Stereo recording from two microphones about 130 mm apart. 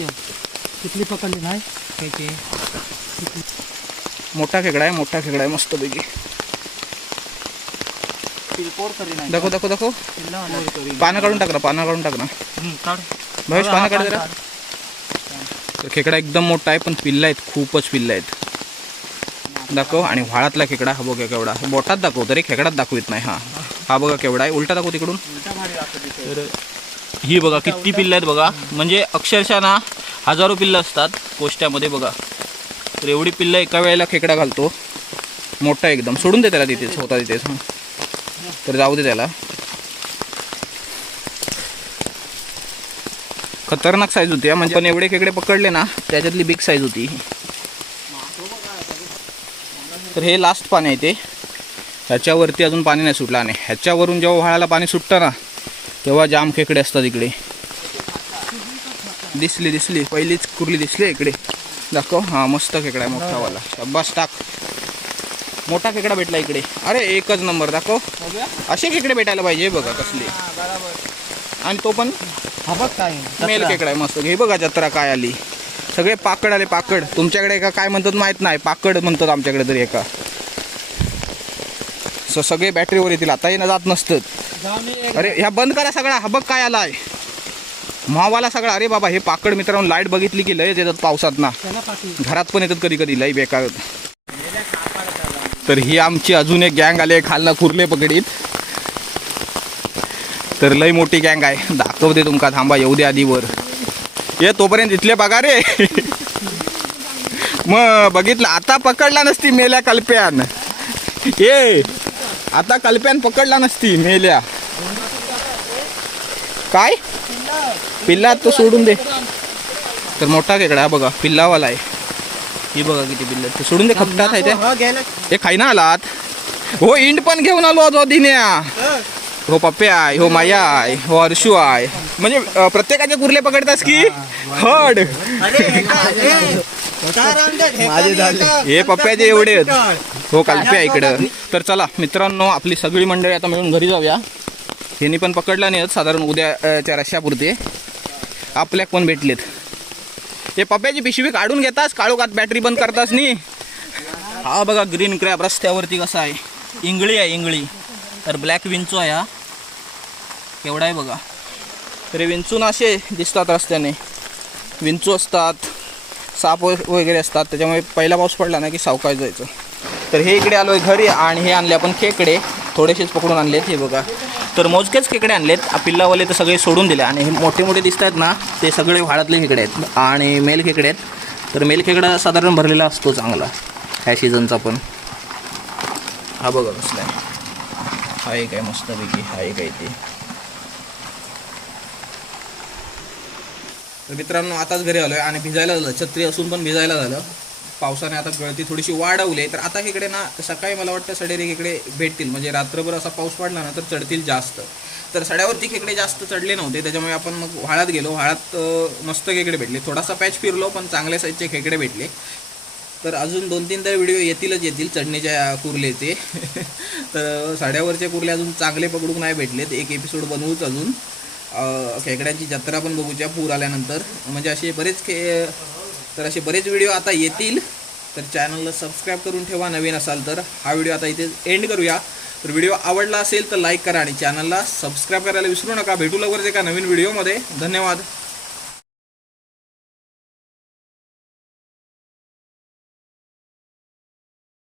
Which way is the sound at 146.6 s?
20° right (ahead or behind).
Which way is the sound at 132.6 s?
20° right (ahead or behind).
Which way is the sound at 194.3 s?
Centre (ahead or behind).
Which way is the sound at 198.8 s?
Centre (ahead or behind).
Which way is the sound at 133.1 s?
10° right (ahead or behind).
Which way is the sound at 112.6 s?
50° left (ahead or behind).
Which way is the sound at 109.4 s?
15° right (ahead or behind).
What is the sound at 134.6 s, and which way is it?
Speech, 20° right (ahead or behind).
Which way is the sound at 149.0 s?
10° right (ahead or behind).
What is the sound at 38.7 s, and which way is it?
Speech, 5° right (ahead or behind).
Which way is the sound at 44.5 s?
15° right (ahead or behind).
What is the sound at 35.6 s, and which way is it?
Speech, centre (ahead or behind).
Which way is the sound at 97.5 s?
40° right (ahead or behind).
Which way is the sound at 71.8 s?
20° left (ahead or behind).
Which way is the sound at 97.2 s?
25° right (ahead or behind).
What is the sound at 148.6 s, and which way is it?
Speech, 5° left (ahead or behind).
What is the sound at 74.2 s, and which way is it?
Speech, 15° right (ahead or behind).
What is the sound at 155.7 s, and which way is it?
Speech, 5° left (ahead or behind).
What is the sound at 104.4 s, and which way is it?
Speech, centre (ahead or behind).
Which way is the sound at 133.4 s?
5° right (ahead or behind).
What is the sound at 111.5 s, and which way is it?
Speech, 30° left (ahead or behind).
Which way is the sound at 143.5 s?
45° right (ahead or behind).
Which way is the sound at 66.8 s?
Centre (ahead or behind).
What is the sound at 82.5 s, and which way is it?
Speech, 5° right (ahead or behind).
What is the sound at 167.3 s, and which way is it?
Speech, centre (ahead or behind).